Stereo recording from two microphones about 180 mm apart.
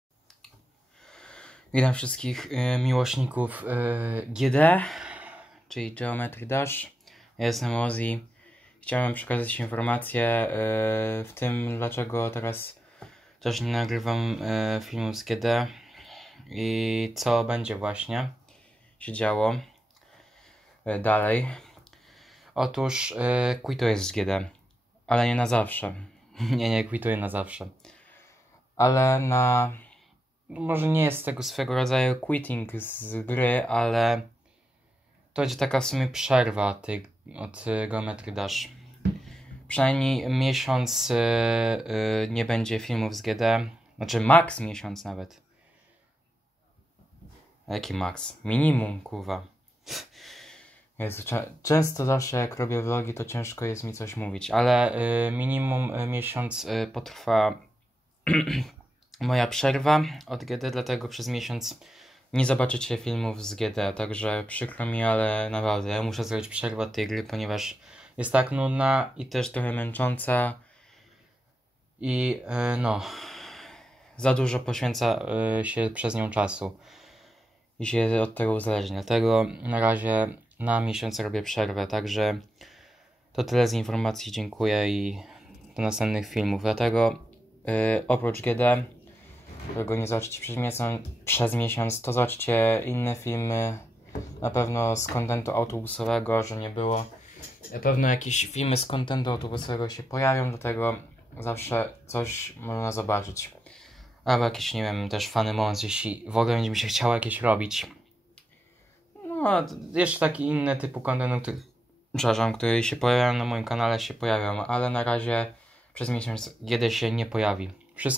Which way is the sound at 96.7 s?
35° left (ahead or behind).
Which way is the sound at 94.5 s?
15° left (ahead or behind).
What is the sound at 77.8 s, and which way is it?
Speech, 5° left (ahead or behind).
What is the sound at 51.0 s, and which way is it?
Speech, 15° left (ahead or behind).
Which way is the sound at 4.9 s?
5° right (ahead or behind).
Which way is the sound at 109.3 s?
5° left (ahead or behind).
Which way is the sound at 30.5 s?
10° right (ahead or behind).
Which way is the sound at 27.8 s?
5° left (ahead or behind).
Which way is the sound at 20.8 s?
10° left (ahead or behind).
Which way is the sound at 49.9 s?
Centre (ahead or behind).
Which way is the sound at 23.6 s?
Centre (ahead or behind).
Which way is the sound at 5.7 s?
5° left (ahead or behind).